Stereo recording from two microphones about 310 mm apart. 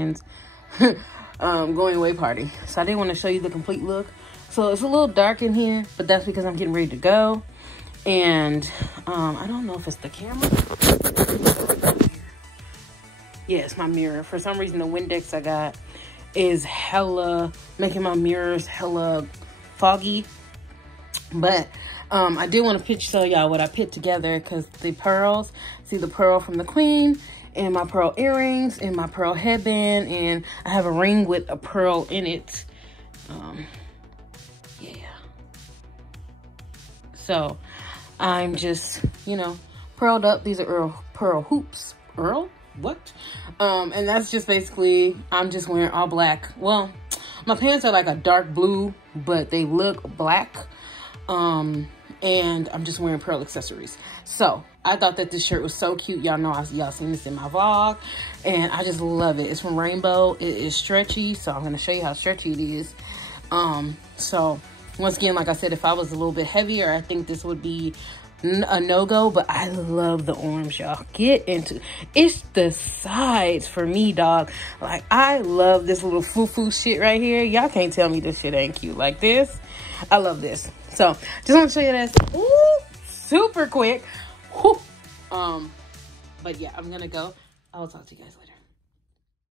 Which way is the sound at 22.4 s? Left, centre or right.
Centre.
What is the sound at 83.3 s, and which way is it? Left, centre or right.
Speech, centre.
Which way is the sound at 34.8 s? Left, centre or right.
Centre.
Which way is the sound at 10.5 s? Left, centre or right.
Centre.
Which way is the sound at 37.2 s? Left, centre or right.
Centre.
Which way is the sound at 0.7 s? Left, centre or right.
Centre.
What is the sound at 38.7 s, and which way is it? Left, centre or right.
Speech, centre.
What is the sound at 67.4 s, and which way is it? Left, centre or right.
Speech, centre.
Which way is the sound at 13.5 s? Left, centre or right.
Centre.